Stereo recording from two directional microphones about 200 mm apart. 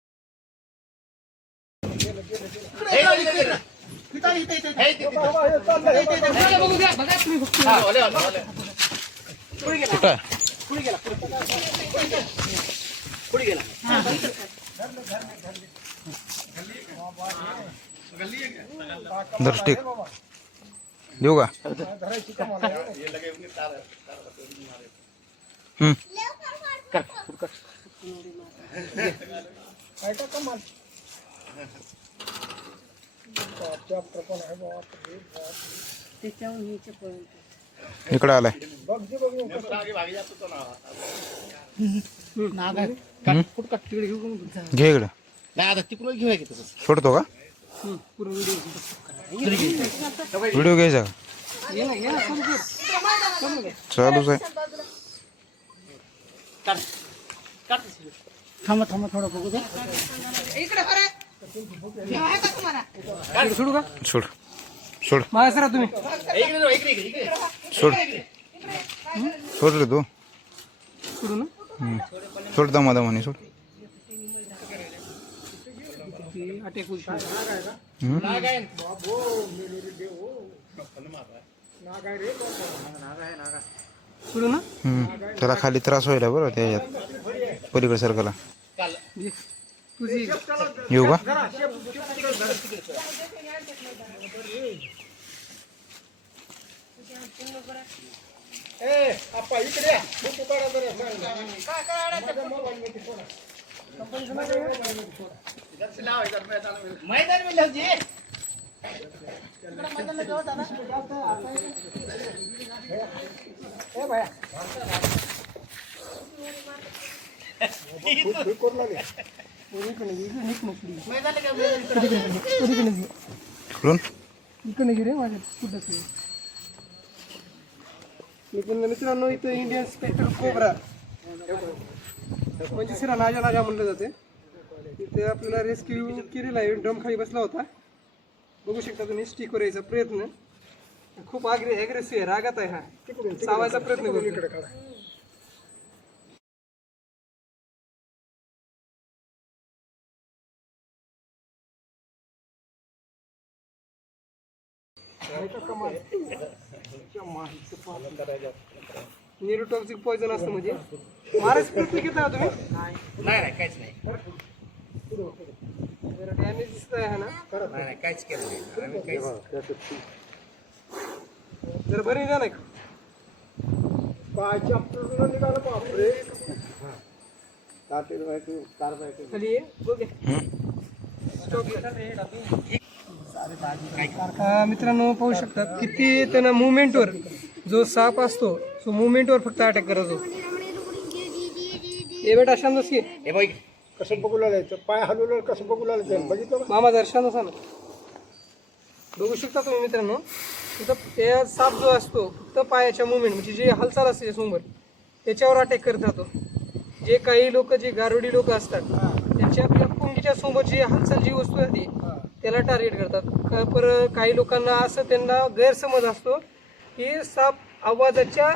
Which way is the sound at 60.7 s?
45° right (ahead or behind).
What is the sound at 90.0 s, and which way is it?
Speech, 25° right (ahead or behind).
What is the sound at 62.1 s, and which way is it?
Speech, 45° right (ahead or behind).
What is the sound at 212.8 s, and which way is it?
Speech, 15° right (ahead or behind).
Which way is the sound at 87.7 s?
15° right (ahead or behind).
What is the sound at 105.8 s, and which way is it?
Speech, 55° right (ahead or behind).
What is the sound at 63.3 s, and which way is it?
Speech, 10° right (ahead or behind).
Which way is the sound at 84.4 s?
15° right (ahead or behind).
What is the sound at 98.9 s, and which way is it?
Speech, 55° right (ahead or behind).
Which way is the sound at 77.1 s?
35° right (ahead or behind).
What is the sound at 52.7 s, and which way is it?
A man's voice, 30° right (ahead or behind).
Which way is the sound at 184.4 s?
5° right (ahead or behind).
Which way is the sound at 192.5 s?
10° right (ahead or behind).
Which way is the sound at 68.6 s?
30° right (ahead or behind).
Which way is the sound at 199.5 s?
10° right (ahead or behind).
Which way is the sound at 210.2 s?
10° right (ahead or behind).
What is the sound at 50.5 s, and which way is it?
Speech, 5° left (ahead or behind).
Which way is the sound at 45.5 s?
40° right (ahead or behind).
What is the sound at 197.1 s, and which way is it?
Speech, 10° right (ahead or behind).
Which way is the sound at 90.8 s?
15° right (ahead or behind).